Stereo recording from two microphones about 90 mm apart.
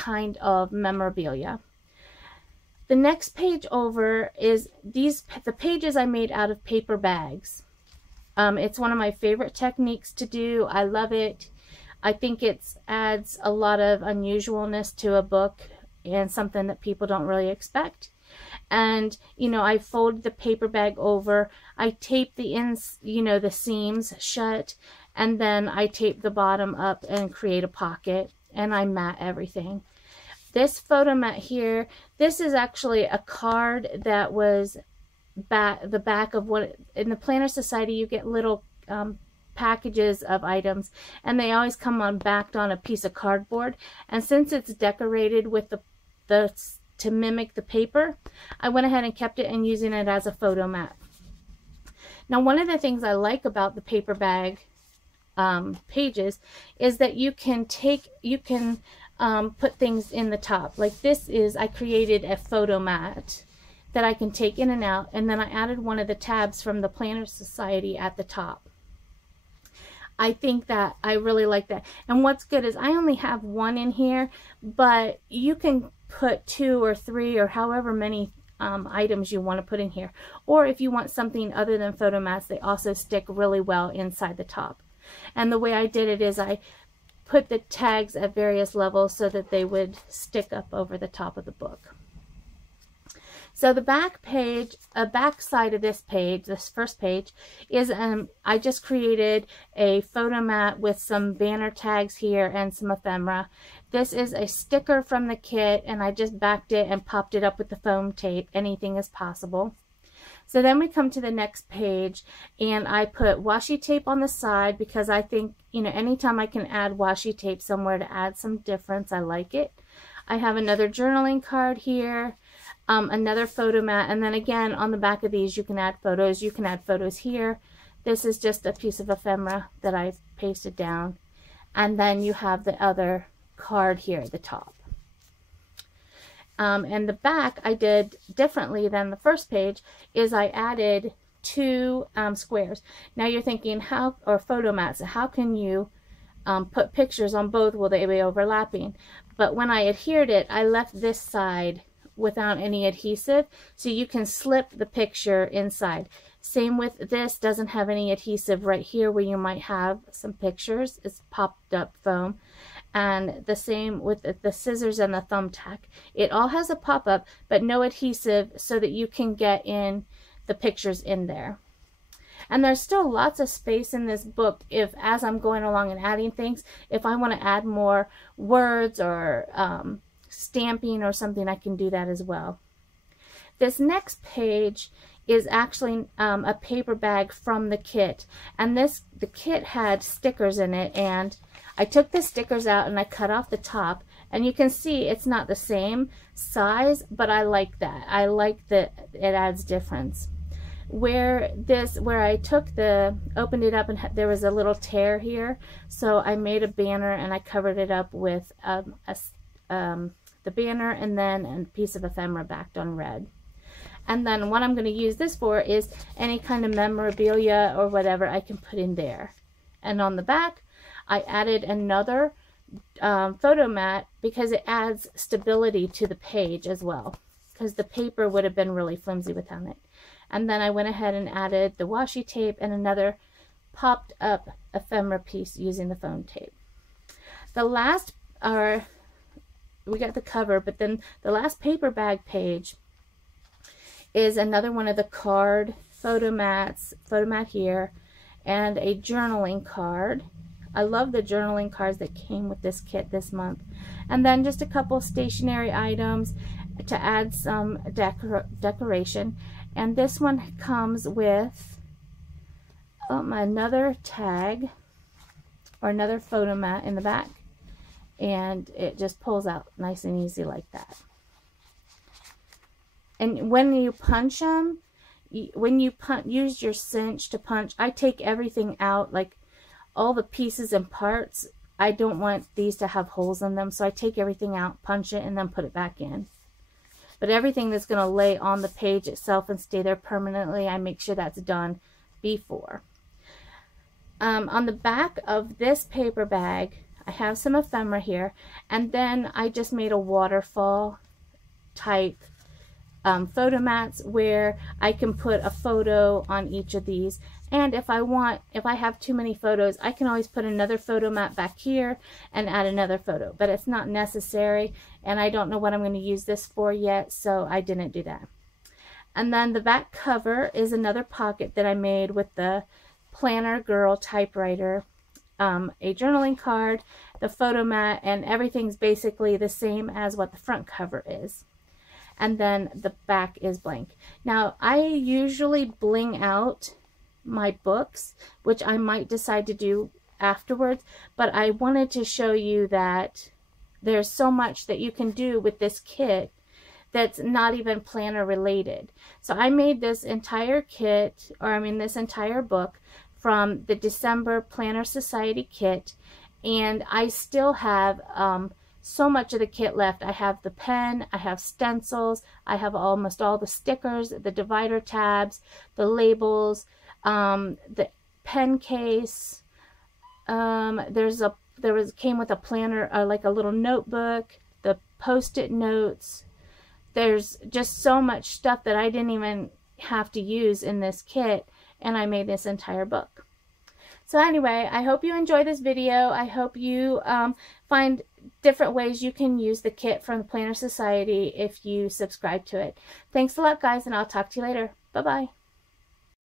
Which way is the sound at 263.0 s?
25° right (ahead or behind).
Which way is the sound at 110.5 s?
25° right (ahead or behind).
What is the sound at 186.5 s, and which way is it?
A woman's voice, 15° right (ahead or behind).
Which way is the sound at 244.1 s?
25° right (ahead or behind).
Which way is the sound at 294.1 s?
15° right (ahead or behind).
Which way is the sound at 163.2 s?
10° right (ahead or behind).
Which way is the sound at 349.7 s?
15° right (ahead or behind).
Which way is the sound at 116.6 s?
10° right (ahead or behind).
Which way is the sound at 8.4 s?
10° right (ahead or behind).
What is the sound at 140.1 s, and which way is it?
A woman's voice, 15° right (ahead or behind).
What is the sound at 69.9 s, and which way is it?
A woman's voice, 25° right (ahead or behind).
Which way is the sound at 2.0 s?
20° right (ahead or behind).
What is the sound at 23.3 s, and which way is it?
A woman's voice, 10° right (ahead or behind).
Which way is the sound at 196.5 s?
25° right (ahead or behind).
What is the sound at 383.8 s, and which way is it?
A woman's voice, 20° right (ahead or behind).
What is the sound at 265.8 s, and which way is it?
A woman's voice, 35° right (ahead or behind).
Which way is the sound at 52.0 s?
15° right (ahead or behind).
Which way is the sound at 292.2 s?
15° right (ahead or behind).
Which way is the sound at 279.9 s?
20° right (ahead or behind).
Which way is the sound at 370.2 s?
15° right (ahead or behind).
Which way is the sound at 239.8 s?
25° right (ahead or behind).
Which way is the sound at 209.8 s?
20° right (ahead or behind).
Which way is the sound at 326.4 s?
20° right (ahead or behind).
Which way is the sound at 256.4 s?
25° right (ahead or behind).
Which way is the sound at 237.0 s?
20° right (ahead or behind).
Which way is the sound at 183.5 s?
15° right (ahead or behind).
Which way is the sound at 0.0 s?
15° right (ahead or behind).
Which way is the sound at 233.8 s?
20° right (ahead or behind).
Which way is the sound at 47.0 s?
5° right (ahead or behind).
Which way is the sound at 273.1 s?
35° right (ahead or behind).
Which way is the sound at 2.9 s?
10° right (ahead or behind).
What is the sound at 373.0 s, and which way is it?
A woman's voice, 10° right (ahead or behind).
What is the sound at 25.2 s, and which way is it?
A woman's voice, 10° right (ahead or behind).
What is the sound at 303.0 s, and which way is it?
A woman's voice, 15° right (ahead or behind).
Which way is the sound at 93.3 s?
15° right (ahead or behind).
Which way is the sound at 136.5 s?
10° right (ahead or behind).